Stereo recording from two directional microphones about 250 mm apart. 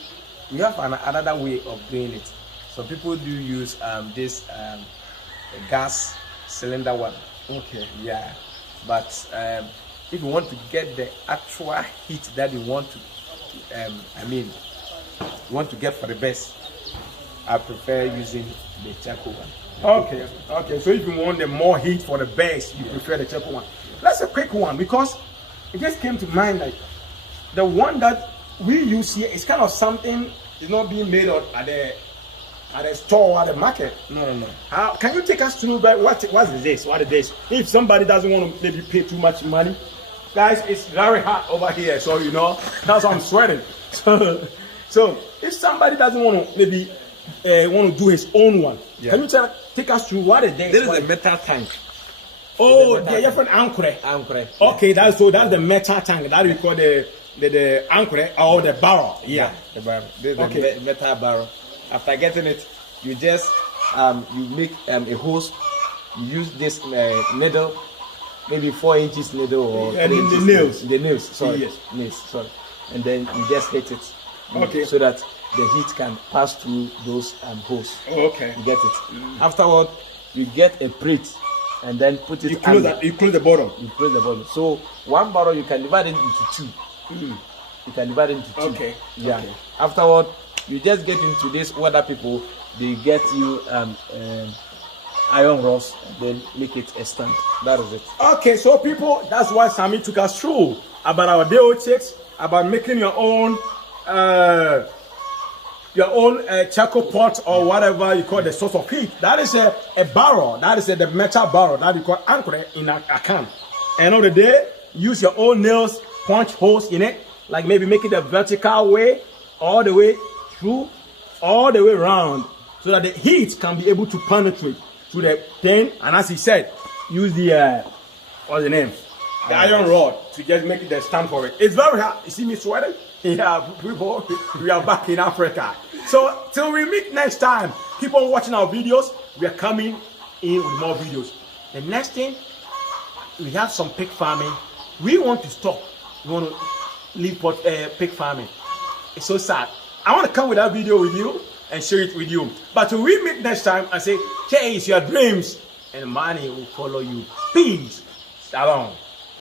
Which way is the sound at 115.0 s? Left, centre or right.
Centre.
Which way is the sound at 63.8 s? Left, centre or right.
Right.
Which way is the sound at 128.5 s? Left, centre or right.
Centre.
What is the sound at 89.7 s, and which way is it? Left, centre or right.
Speech, right.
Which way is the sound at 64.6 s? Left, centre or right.
Right.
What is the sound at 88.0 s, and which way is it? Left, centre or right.
Speech, centre.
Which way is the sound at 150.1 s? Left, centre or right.
Centre.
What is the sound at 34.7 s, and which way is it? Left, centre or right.
Speech, centre.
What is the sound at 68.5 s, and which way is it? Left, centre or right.
Speech, centre.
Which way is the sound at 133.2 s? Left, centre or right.
Centre.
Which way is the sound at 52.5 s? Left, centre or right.
Left.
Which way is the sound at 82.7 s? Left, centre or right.
Left.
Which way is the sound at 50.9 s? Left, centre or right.
Right.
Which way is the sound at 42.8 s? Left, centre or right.
Centre.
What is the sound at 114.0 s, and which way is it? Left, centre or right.
A man's voice, left.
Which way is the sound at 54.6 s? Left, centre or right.
Left.